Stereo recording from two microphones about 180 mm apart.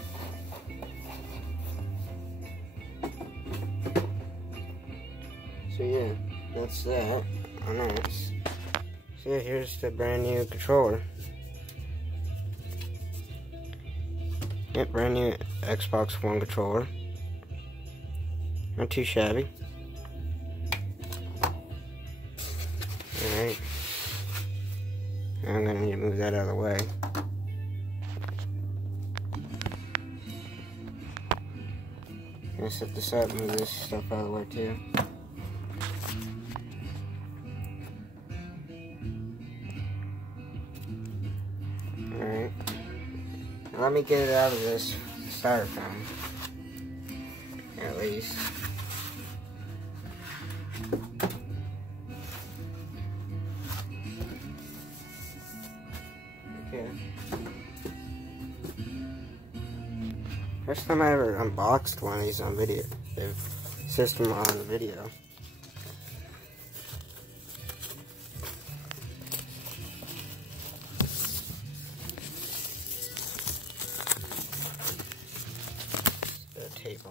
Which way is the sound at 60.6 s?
5° right (ahead or behind).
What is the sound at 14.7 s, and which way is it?
Speech, centre (ahead or behind).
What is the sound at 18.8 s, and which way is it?
Speech, centre (ahead or behind).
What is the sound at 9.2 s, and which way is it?
Speech, 5° right (ahead or behind).